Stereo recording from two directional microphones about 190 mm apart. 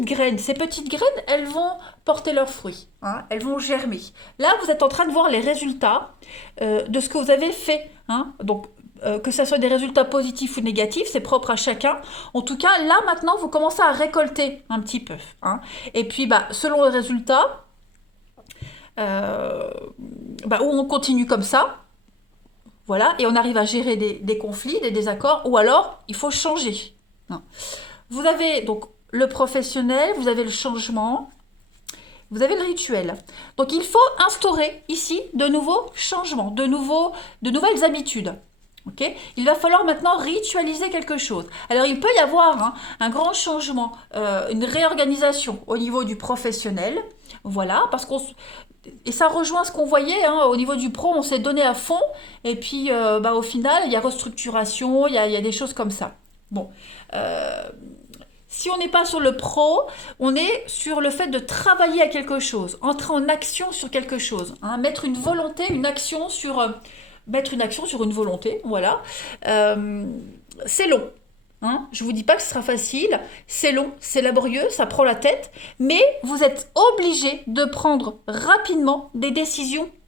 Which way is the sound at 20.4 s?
30° left (ahead or behind).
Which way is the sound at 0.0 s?
35° left (ahead or behind).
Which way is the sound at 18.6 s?
30° left (ahead or behind).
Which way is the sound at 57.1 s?
35° left (ahead or behind).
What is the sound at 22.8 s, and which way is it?
A woman's voice, 25° left (ahead or behind).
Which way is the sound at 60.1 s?
35° left (ahead or behind).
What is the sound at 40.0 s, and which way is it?
A woman's voice, 30° left (ahead or behind).